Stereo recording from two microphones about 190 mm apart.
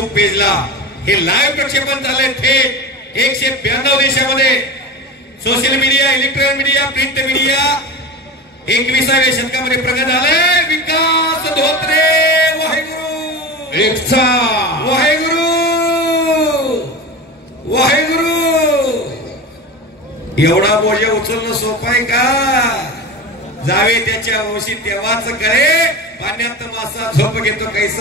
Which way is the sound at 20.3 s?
60° left (ahead or behind).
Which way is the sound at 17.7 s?
60° left (ahead or behind).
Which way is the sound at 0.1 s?
60° left (ahead or behind).